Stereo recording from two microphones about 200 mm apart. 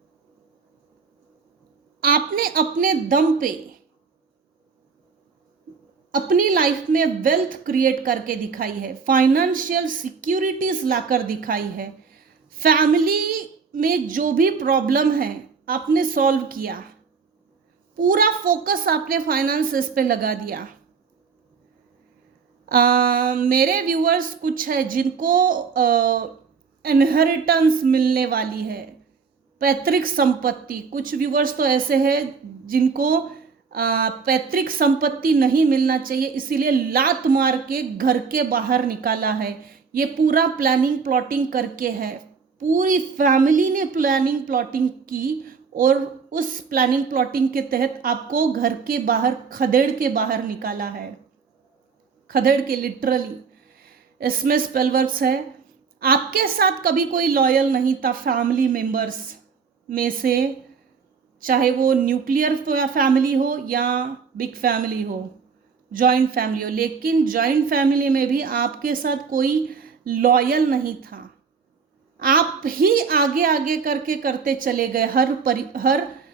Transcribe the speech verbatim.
आपने अपने दम पे अपनी लाइफ में वेल्थ क्रिएट करके दिखाई है, फाइनेंशियल सिक्योरिटीज लाकर दिखाई है, फैमिली में जो भी प्रॉब्लम है आपने सॉल्व किया, पूरा फोकस आपने फाइनेंसेस पे लगा दिया। आ, मेरे व्यूअर्स कुछ है जिनको इनहेरिटेंस मिलने वाली है, पैतृक संपत्ति। कुछ व्यूअर्स तो ऐसे हैं जिनको पैतृक संपत्ति नहीं मिलना चाहिए, इसीलिए लात मार के घर के बाहर निकाला है। ये पूरा प्लानिंग प्लॉटिंग करके है, पूरी फैमिली ने प्लानिंग प्लॉटिंग की और उस प्लानिंग प्लॉटिंग के तहत आपको घर के बाहर खदेड़ के बाहर निकाला है, खदेड़ के लिटरली। इसमें स्पेल वर्क्स है। आपके साथ कभी कोई लॉयल नहीं था फैमिली मेंबर्स में से, चाहे वो न्यूक्लियर फैमिली हो या बिग फैमिली हो, जॉइंट फैमिली हो, लेकिन जॉइंट फैमिली में भी आपके साथ कोई लॉयल नहीं था। आप ही आगे आगे करके करते चले गए, हर परि हर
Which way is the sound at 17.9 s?
45° right (ahead or behind).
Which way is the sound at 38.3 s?
45° right (ahead or behind).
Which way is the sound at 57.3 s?
45° right (ahead or behind).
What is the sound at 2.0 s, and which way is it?
Speech, 45° right (ahead or behind).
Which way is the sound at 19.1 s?
45° right (ahead or behind).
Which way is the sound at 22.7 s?
45° right (ahead or behind).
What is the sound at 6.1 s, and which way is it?
A woman's voice, 45° right (ahead or behind).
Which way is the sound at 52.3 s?
45° right (ahead or behind).